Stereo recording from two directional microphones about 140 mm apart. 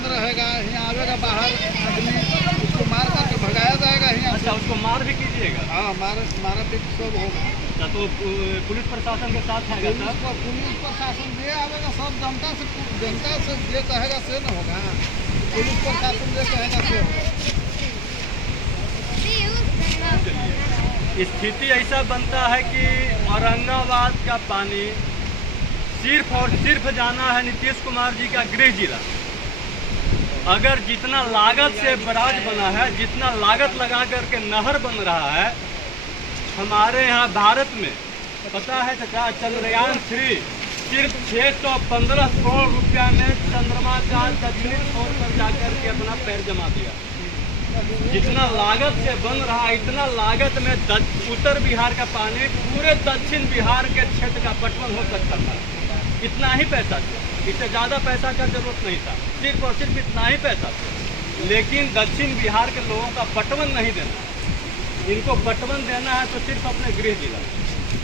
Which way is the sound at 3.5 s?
25° left (ahead or behind).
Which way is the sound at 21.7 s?
5° left (ahead or behind).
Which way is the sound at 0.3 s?
30° left (ahead or behind).